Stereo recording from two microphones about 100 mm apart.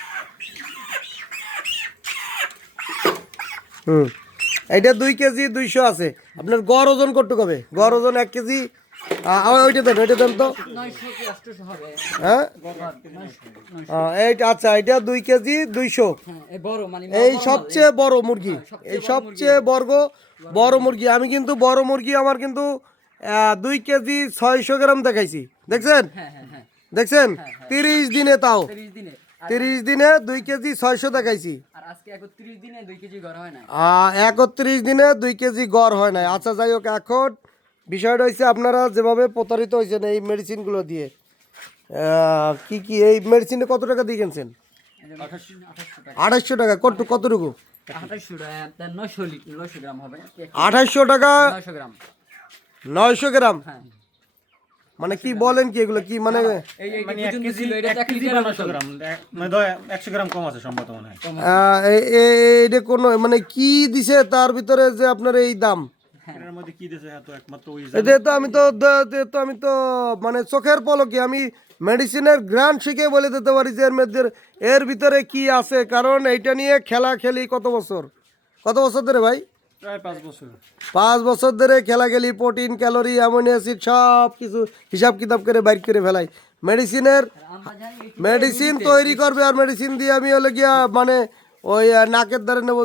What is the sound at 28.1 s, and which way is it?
Speech, 45° left (ahead or behind).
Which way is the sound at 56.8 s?
15° left (ahead or behind).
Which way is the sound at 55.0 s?
20° left (ahead or behind).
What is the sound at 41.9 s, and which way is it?
Speech, 25° left (ahead or behind).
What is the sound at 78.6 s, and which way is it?
A man's voice, 40° left (ahead or behind).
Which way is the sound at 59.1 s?
Centre (ahead or behind).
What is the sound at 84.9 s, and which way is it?
A man's voice, 40° left (ahead or behind).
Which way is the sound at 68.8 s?
10° right (ahead or behind).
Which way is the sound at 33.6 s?
50° left (ahead or behind).